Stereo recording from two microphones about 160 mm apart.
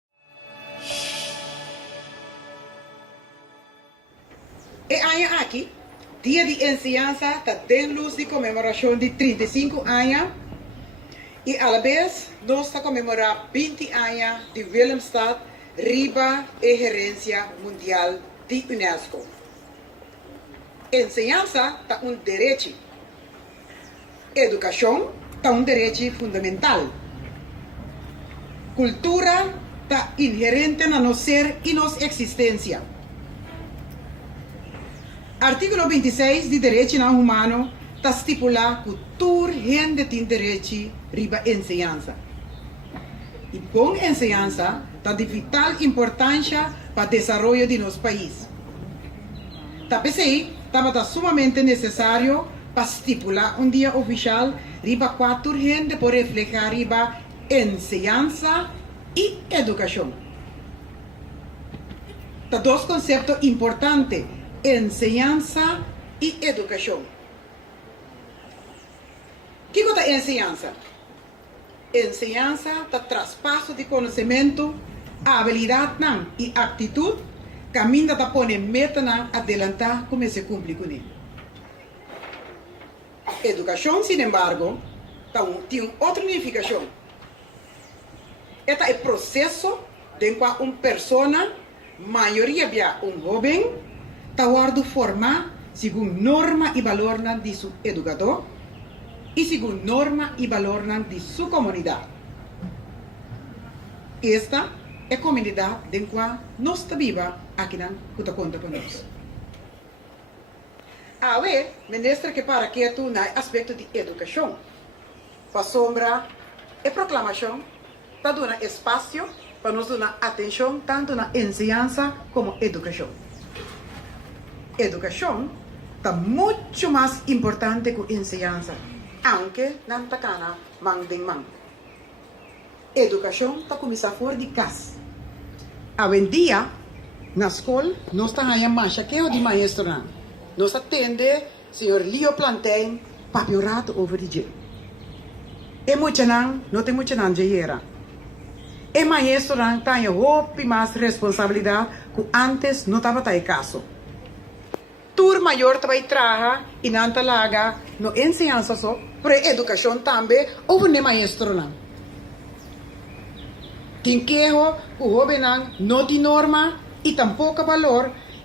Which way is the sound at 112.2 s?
70° right (ahead or behind).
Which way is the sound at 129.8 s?
25° right (ahead or behind).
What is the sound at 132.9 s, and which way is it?
A woman's voice, 40° right (ahead or behind).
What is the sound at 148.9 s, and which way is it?
A woman's voice, 5° right (ahead or behind).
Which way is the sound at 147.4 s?
5° right (ahead or behind).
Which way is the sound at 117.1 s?
30° right (ahead or behind).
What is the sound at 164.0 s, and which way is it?
Speech, 30° left (ahead or behind).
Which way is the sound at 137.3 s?
20° left (ahead or behind).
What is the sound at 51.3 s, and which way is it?
A woman's voice, 40° right (ahead or behind).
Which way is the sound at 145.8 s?
5° right (ahead or behind).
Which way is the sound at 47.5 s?
40° right (ahead or behind).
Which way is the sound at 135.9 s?
10° right (ahead or behind).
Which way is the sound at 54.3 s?
60° right (ahead or behind).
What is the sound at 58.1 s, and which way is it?
A woman's voice, 40° right (ahead or behind).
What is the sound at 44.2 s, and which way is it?
A woman's voice, 40° right (ahead or behind).